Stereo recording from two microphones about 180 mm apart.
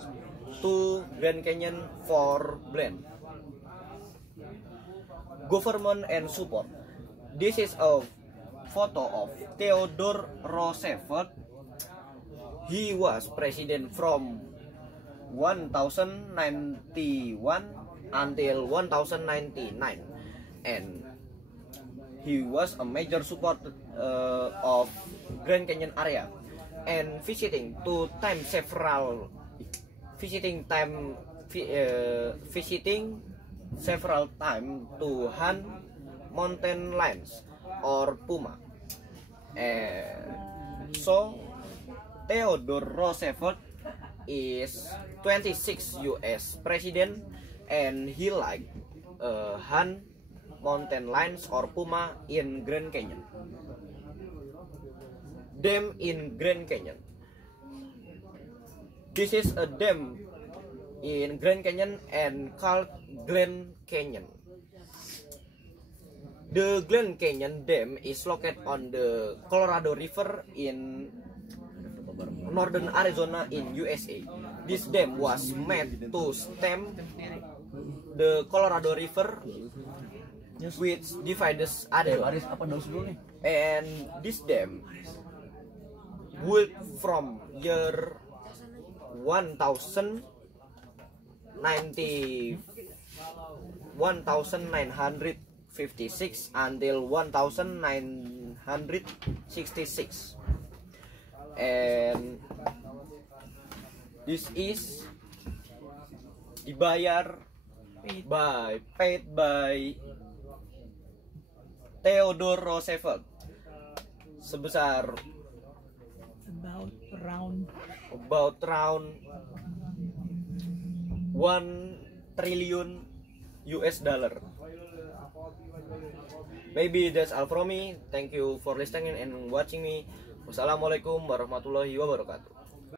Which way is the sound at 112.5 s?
5° right (ahead or behind).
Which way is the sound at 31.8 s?
20° right (ahead or behind).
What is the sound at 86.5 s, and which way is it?
Speech, 20° right (ahead or behind).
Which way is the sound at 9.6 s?
15° right (ahead or behind).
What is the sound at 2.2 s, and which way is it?
Speech, 20° right (ahead or behind).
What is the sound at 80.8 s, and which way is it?
Speech, 20° right (ahead or behind).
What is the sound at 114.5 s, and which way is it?
A man's voice, 20° right (ahead or behind).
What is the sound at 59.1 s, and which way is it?
Speech, 15° right (ahead or behind).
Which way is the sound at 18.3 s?
20° right (ahead or behind).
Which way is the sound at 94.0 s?
20° right (ahead or behind).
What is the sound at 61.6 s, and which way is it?
Speech, 20° right (ahead or behind).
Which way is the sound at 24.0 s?
15° right (ahead or behind).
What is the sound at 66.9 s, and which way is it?
Speech, 15° right (ahead or behind).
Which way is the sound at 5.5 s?
20° right (ahead or behind).